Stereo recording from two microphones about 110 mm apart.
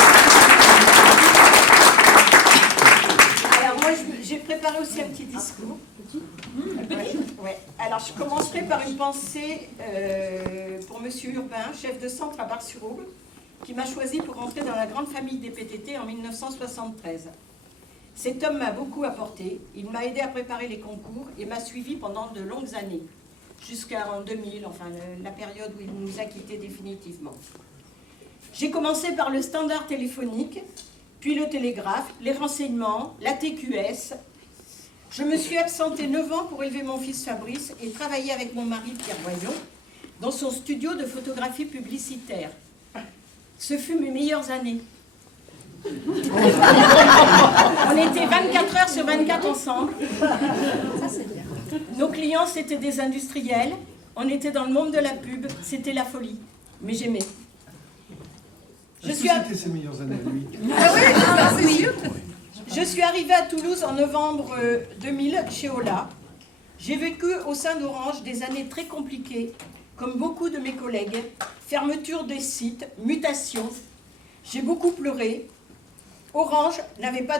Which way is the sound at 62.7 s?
Centre (ahead or behind).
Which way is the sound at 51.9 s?
Centre (ahead or behind).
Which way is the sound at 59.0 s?
Centre (ahead or behind).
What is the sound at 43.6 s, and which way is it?
A woman's voice, centre (ahead or behind).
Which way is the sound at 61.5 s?
15° left (ahead or behind).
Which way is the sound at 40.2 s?
Centre (ahead or behind).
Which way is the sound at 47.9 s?
Centre (ahead or behind).